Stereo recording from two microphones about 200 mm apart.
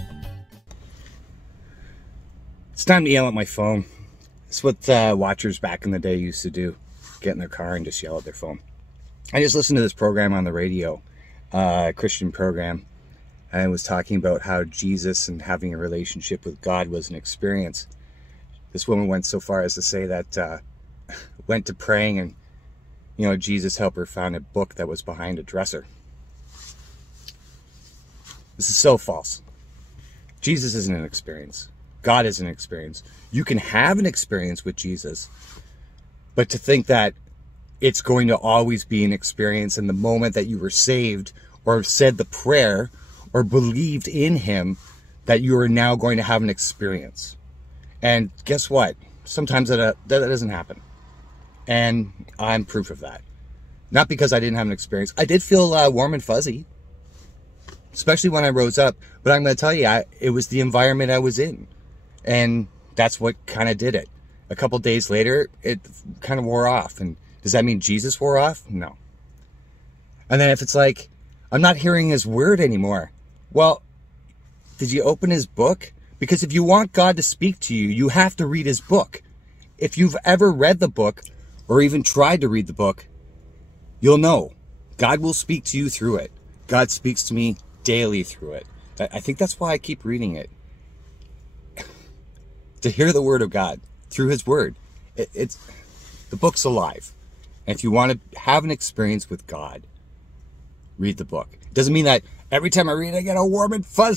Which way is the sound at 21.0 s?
15° right (ahead or behind).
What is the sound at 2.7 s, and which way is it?
Speech, 10° right (ahead or behind).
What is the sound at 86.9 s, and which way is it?
Speech, 30° left (ahead or behind).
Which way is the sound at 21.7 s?
10° right (ahead or behind).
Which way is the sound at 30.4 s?
10° right (ahead or behind).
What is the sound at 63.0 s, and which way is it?
Speech, 10° right (ahead or behind).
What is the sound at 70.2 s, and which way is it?
Speech, 15° right (ahead or behind).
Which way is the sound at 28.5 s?
10° right (ahead or behind).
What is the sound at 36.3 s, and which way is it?
Speech, 10° right (ahead or behind).